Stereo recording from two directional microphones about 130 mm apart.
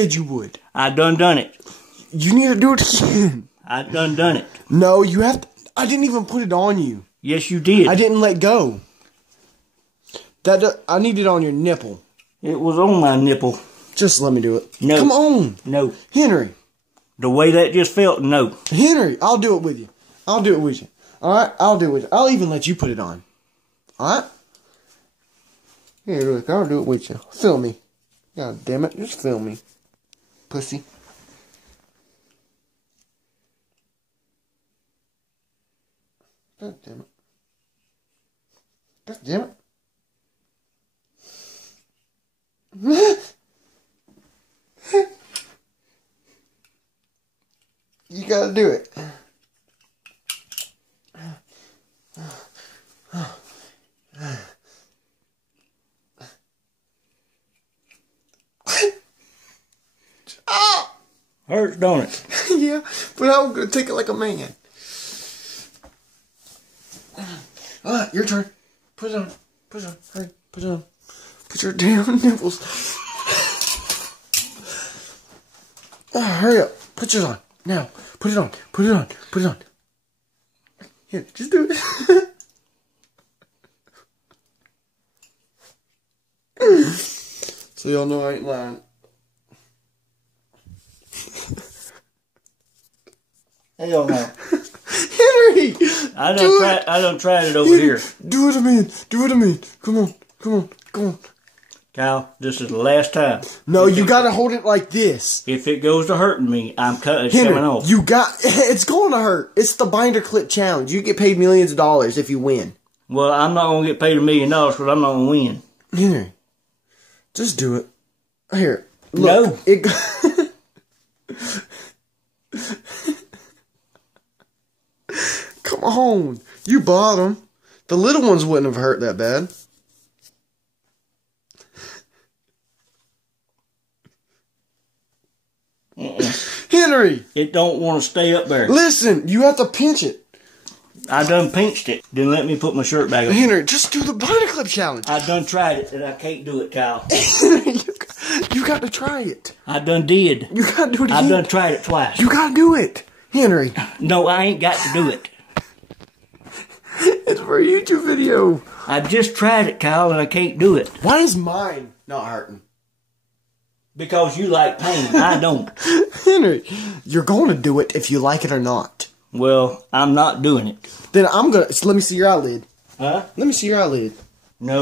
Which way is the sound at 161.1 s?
50° left (ahead or behind).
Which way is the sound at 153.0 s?
25° left (ahead or behind).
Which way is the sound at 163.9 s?
55° left (ahead or behind).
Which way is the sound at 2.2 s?
20° right (ahead or behind).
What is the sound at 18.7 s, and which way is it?
Speech, 35° right (ahead or behind).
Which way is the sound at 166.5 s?
45° left (ahead or behind).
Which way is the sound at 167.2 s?
25° left (ahead or behind).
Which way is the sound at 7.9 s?
55° right (ahead or behind).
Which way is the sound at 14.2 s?
35° right (ahead or behind).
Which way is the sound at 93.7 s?
Centre (ahead or behind).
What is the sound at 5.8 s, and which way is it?
Speech, 40° right (ahead or behind).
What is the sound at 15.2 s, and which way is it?
Speech, 45° right (ahead or behind).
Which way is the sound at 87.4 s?
50° left (ahead or behind).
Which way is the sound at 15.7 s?
20° right (ahead or behind).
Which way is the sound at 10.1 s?
40° right (ahead or behind).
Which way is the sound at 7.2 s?
5° left (ahead or behind).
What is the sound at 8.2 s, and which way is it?
Speech, 35° right (ahead or behind).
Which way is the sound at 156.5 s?
30° left (ahead or behind).